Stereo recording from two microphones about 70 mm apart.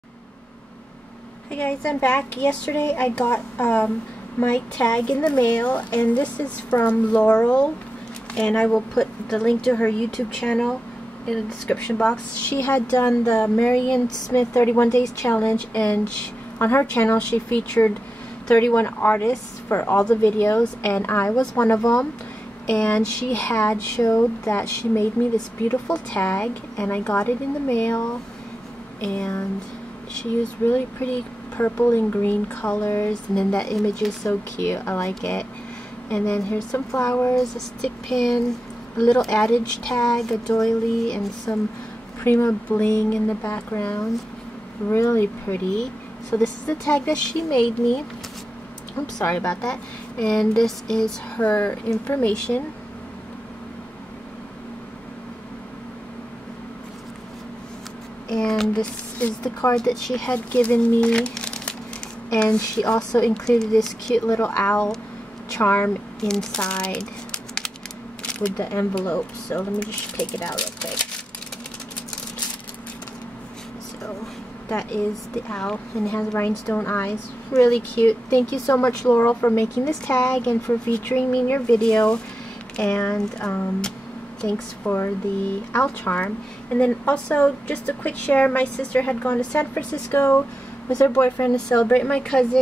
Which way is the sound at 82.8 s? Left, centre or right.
Left.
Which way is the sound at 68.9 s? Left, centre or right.
Centre.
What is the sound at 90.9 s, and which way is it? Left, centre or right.
Speech, left.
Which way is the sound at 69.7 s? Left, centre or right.
Centre.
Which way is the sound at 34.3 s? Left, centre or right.
Left.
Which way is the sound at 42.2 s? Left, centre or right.
Left.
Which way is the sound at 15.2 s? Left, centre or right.
Left.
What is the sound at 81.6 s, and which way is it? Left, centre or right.
A woman's voice, centre.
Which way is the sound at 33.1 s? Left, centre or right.
Centre.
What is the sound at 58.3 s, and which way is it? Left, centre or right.
Speech, centre.